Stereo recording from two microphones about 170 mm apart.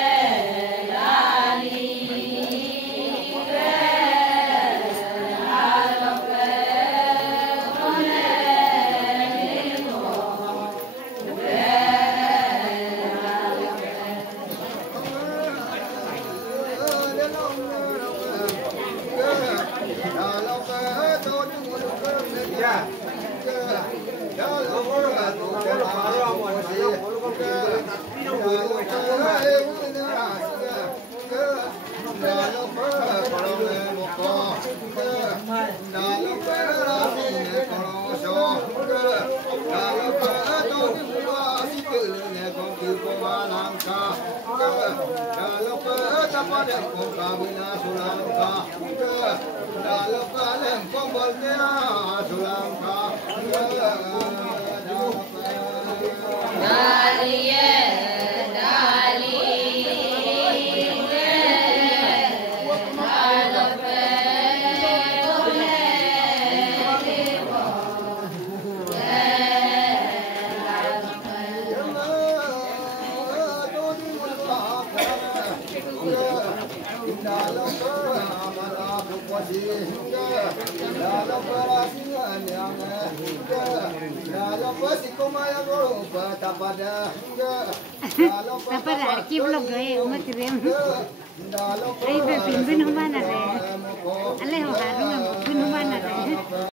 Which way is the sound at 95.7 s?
Centre (ahead or behind).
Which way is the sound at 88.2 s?
5° left (ahead or behind).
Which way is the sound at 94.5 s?
Centre (ahead or behind).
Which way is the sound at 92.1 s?
Centre (ahead or behind).